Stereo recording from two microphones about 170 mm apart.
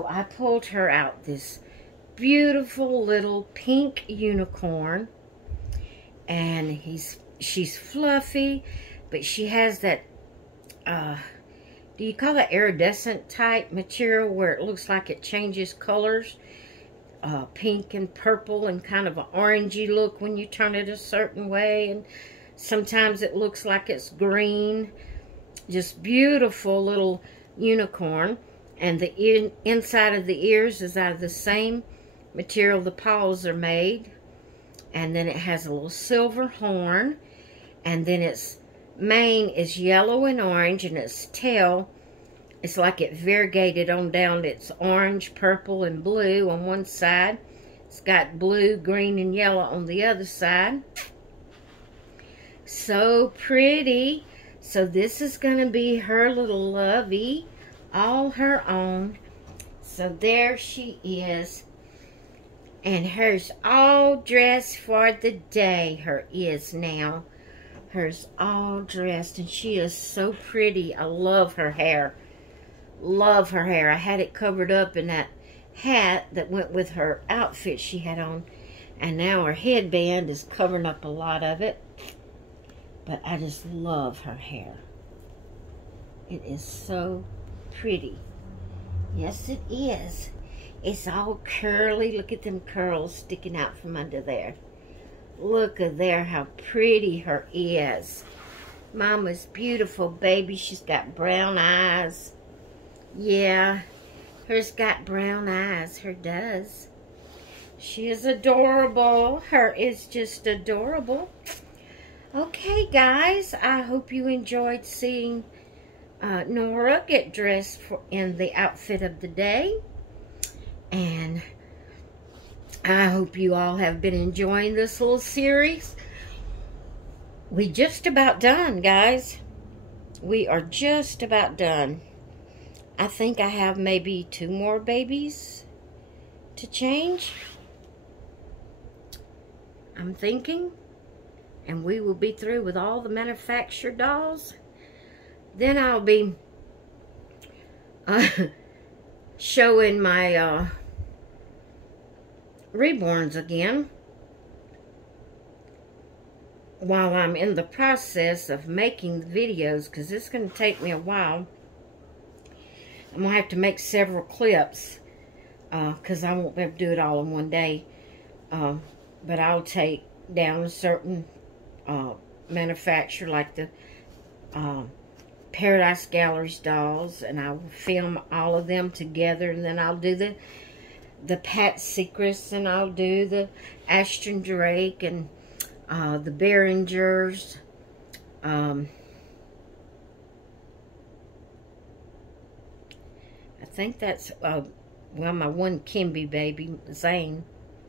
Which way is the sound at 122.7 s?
60° right (ahead or behind).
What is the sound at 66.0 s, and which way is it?
Speech, 65° right (ahead or behind).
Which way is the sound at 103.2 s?
60° right (ahead or behind).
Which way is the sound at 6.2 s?
60° right (ahead or behind).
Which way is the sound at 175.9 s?
60° right (ahead or behind).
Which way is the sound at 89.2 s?
50° right (ahead or behind).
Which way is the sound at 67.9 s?
50° right (ahead or behind).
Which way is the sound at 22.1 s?
60° right (ahead or behind).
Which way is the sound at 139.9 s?
75° right (ahead or behind).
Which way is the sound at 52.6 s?
55° right (ahead or behind).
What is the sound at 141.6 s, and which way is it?
Speech, 75° right (ahead or behind).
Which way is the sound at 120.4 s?
65° right (ahead or behind).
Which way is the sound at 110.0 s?
60° right (ahead or behind).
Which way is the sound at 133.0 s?
55° right (ahead or behind).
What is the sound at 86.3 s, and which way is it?
A woman's voice, 35° right (ahead or behind).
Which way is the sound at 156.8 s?
70° right (ahead or behind).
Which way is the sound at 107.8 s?
65° right (ahead or behind).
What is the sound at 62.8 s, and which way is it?
Speech, 65° right (ahead or behind).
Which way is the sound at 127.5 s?
65° right (ahead or behind).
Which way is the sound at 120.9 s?
65° right (ahead or behind).